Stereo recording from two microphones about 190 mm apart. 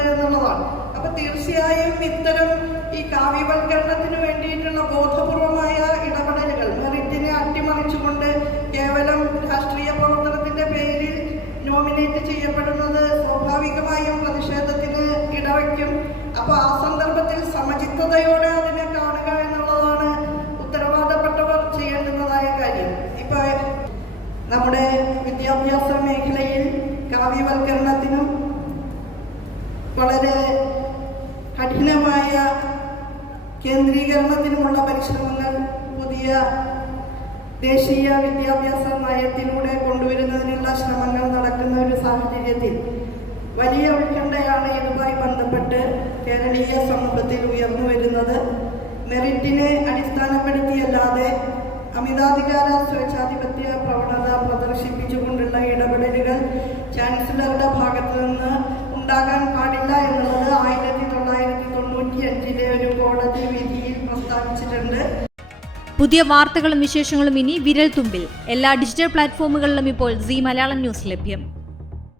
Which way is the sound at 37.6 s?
60° left (ahead or behind).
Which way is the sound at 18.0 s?
60° left (ahead or behind).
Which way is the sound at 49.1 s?
60° left (ahead or behind).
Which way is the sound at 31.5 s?
60° left (ahead or behind).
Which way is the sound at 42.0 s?
60° left (ahead or behind).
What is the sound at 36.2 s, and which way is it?
A man's voice, 60° left (ahead or behind).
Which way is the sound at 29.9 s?
60° left (ahead or behind).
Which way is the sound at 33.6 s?
60° left (ahead or behind).